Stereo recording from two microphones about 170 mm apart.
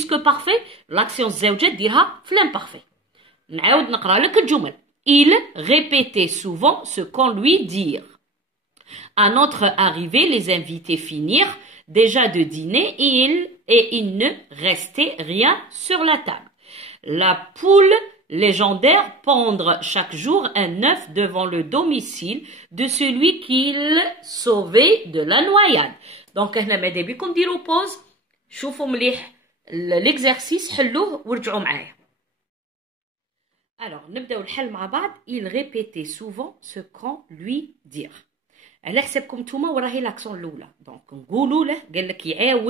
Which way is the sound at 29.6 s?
20° right (ahead or behind).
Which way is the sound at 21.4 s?
45° right (ahead or behind).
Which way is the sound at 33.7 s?
40° right (ahead or behind).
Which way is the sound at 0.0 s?
35° right (ahead or behind).